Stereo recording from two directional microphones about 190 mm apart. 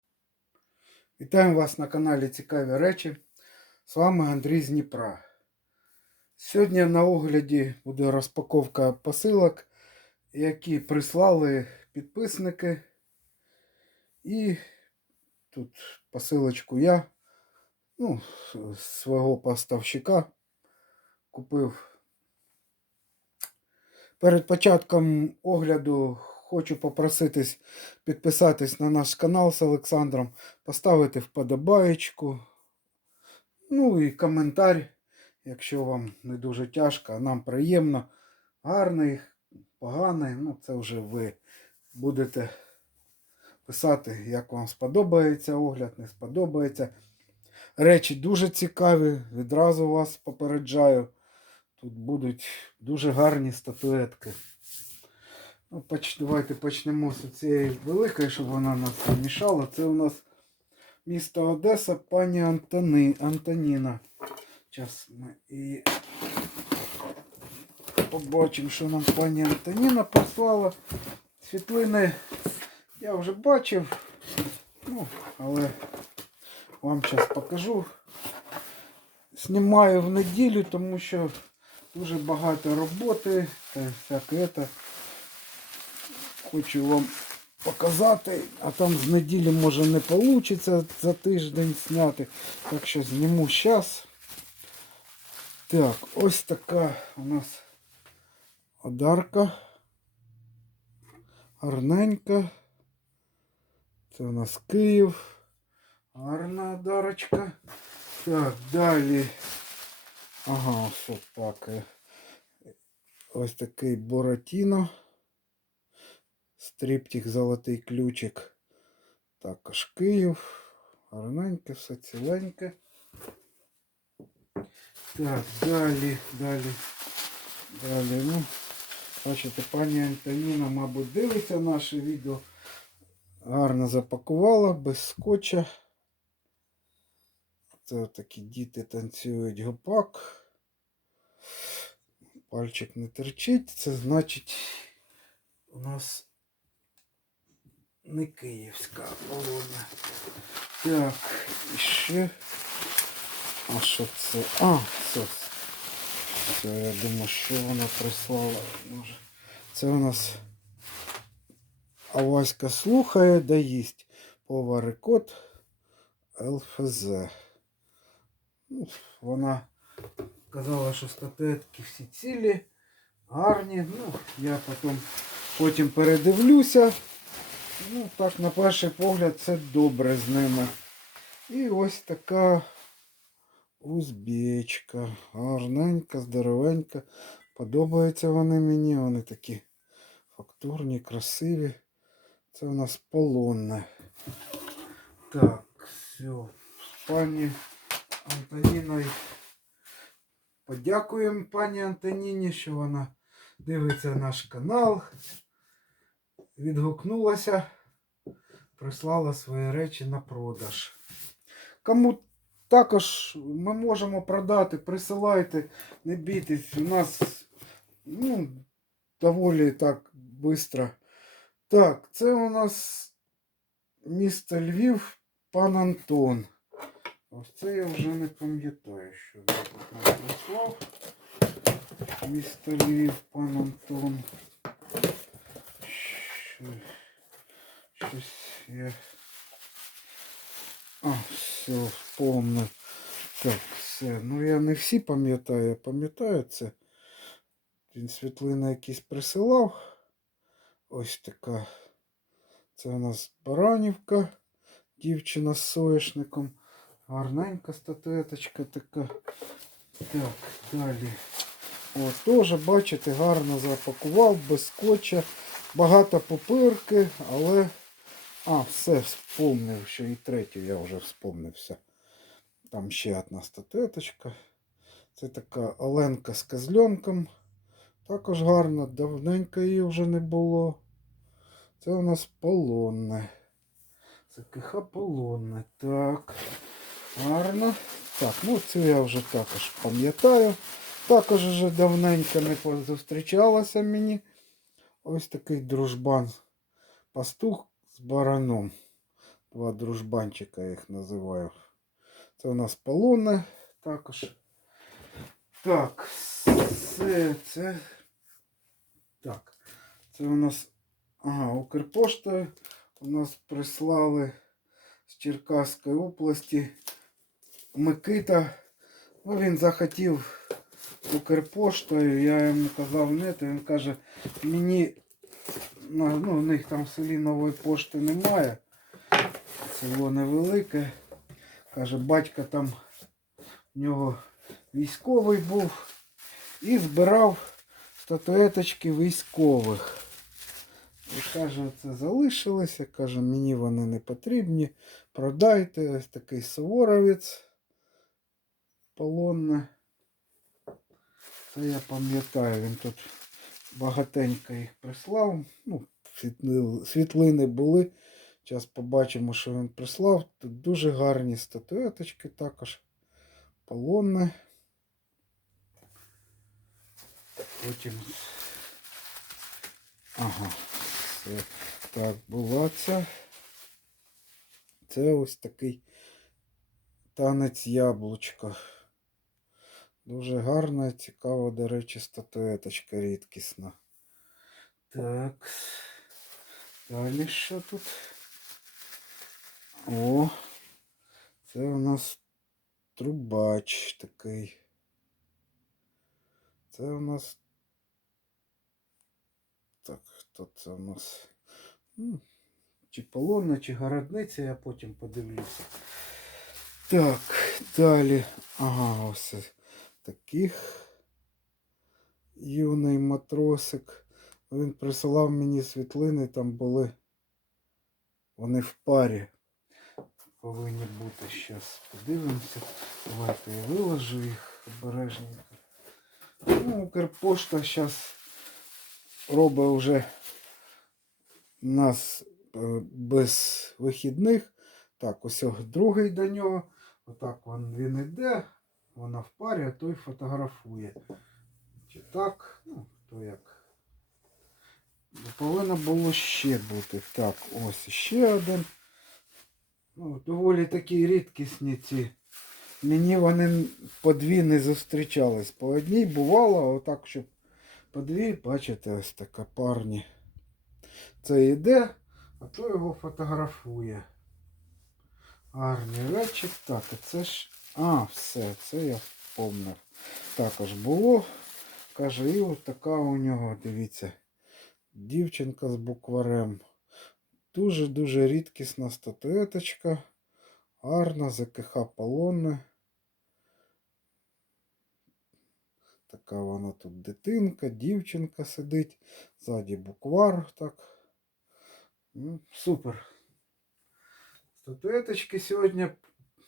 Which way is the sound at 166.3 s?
35° left (ahead or behind).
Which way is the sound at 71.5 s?
45° left (ahead or behind).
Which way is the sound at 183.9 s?
35° left (ahead or behind).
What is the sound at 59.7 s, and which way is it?
Speech, 40° left (ahead or behind).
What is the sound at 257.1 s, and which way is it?
Speech, 25° left (ahead or behind).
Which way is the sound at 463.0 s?
10° left (ahead or behind).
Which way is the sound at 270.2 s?
55° left (ahead or behind).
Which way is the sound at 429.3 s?
45° left (ahead or behind).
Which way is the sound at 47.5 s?
40° left (ahead or behind).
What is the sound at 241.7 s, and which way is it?
Speech, 35° left (ahead or behind).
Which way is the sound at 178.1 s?
40° left (ahead or behind).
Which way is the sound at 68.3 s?
45° left (ahead or behind).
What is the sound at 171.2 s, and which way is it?
Speech, 20° left (ahead or behind).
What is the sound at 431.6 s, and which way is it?
Speech, 45° left (ahead or behind).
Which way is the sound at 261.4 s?
25° left (ahead or behind).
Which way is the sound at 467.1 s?
30° left (ahead or behind).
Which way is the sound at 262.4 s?
40° left (ahead or behind).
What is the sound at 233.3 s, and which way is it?
Speech, 40° left (ahead or behind).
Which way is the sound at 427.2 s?
10° left (ahead or behind).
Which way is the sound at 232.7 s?
25° left (ahead or behind).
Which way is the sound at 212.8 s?
35° left (ahead or behind).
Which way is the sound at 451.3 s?
25° left (ahead or behind).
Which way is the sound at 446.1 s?
35° left (ahead or behind).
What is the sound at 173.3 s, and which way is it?
Speech, 25° left (ahead or behind).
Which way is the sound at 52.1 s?
35° left (ahead or behind).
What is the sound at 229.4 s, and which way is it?
Speech, 30° left (ahead or behind).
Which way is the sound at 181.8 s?
45° left (ahead or behind).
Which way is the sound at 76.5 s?
35° left (ahead or behind).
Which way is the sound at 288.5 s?
45° left (ahead or behind).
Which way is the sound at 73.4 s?
35° left (ahead or behind).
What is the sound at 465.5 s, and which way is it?
Speech, 10° left (ahead or behind).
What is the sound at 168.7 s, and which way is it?
Speech, 40° left (ahead or behind).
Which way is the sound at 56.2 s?
15° left (ahead or behind).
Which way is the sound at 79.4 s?
30° left (ahead or behind).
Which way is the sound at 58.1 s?
20° left (ahead or behind).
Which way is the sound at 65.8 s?
30° left (ahead or behind).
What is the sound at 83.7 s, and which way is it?
Speech, 30° left (ahead or behind).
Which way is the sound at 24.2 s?
40° left (ahead or behind).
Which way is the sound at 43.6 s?
45° left (ahead or behind).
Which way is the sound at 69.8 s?
30° left (ahead or behind).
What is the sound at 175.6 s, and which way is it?
Speech, 35° left (ahead or behind).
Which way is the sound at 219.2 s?
50° left (ahead or behind).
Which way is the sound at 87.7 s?
35° left (ahead or behind).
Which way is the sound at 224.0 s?
50° left (ahead or behind).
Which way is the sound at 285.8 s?
30° left (ahead or behind).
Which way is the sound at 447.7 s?
40° left (ahead or behind).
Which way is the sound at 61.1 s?
45° left (ahead or behind).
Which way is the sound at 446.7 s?
20° left (ahead or behind).